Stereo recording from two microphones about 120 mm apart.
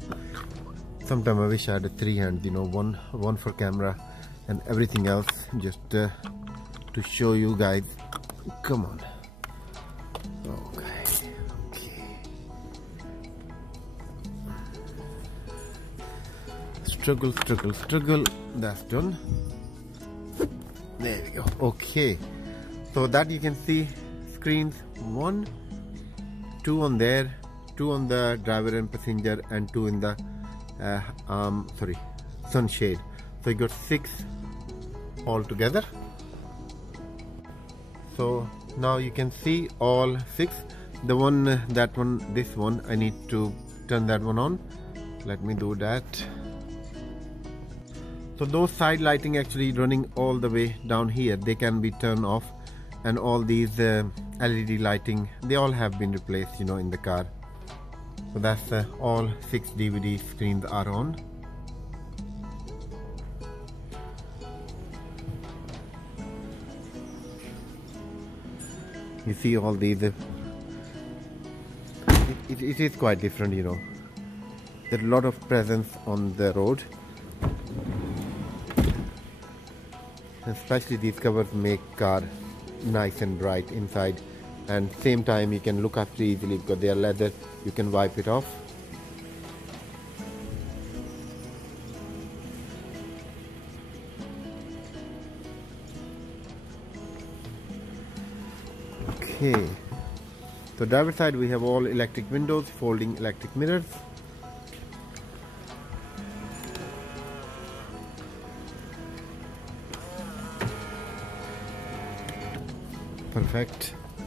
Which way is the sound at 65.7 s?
Centre (ahead or behind).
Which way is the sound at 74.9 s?
20° left (ahead or behind).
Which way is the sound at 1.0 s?
20° left (ahead or behind).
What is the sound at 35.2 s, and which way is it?
Speech, 10° left (ahead or behind).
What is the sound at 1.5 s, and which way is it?
Speech, 35° left (ahead or behind).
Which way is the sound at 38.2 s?
5° left (ahead or behind).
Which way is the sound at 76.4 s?
25° left (ahead or behind).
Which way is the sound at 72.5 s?
15° left (ahead or behind).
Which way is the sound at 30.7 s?
20° left (ahead or behind).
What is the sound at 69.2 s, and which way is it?
Speech, 15° left (ahead or behind).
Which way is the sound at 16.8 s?
40° left (ahead or behind).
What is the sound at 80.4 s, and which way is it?
Speech, 20° left (ahead or behind).